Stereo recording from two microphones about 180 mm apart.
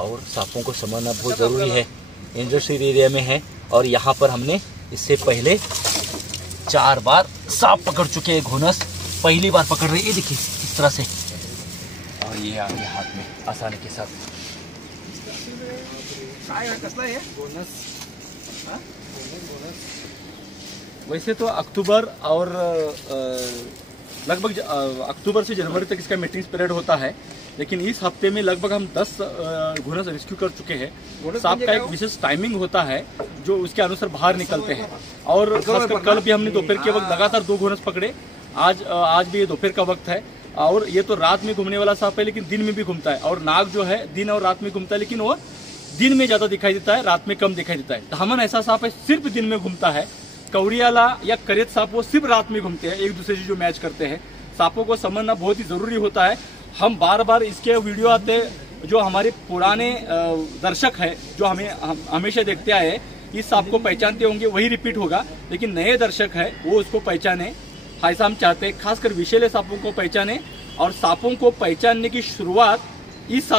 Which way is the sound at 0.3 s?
30° right (ahead or behind).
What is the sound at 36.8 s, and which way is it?
A man's voice, 5° left (ahead or behind).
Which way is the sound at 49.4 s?
5° left (ahead or behind).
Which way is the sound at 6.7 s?
25° right (ahead or behind).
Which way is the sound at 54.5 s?
30° left (ahead or behind).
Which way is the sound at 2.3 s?
30° right (ahead or behind).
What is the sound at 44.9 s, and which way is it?
A man's voice, 25° left (ahead or behind).